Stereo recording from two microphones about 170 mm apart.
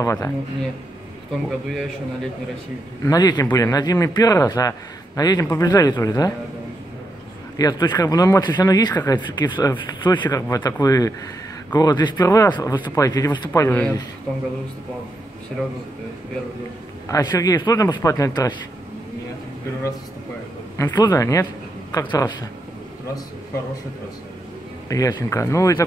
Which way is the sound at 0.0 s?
20° left (ahead or behind).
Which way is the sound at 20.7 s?
20° left (ahead or behind).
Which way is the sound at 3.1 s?
20° left (ahead or behind).